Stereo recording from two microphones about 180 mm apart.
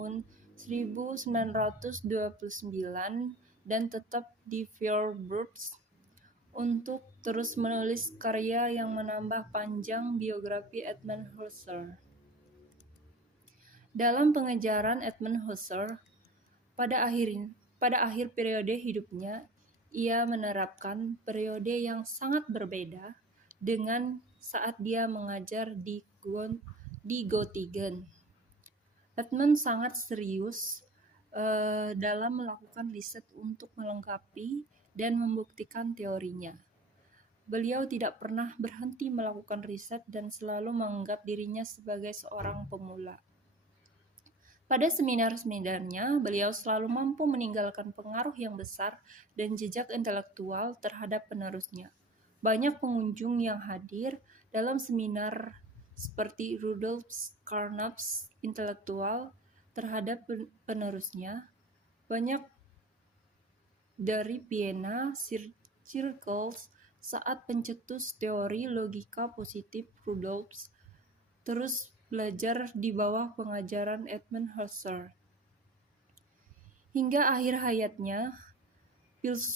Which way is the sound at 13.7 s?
50° right (ahead or behind).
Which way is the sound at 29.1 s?
45° right (ahead or behind).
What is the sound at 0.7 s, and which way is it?
Speech, 45° right (ahead or behind).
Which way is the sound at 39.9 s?
45° right (ahead or behind).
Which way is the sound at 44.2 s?
45° right (ahead or behind).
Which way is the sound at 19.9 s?
45° right (ahead or behind).